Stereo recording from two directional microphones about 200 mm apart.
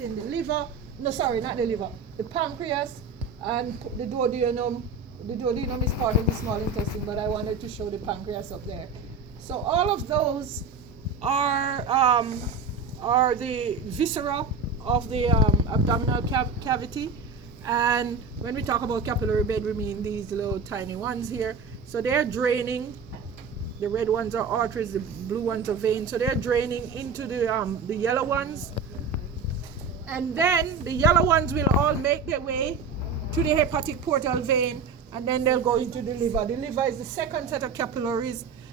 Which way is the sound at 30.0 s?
10° right (ahead or behind).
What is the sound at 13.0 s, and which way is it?
Speech, 25° right (ahead or behind).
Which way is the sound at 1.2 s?
25° right (ahead or behind).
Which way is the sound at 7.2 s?
25° right (ahead or behind).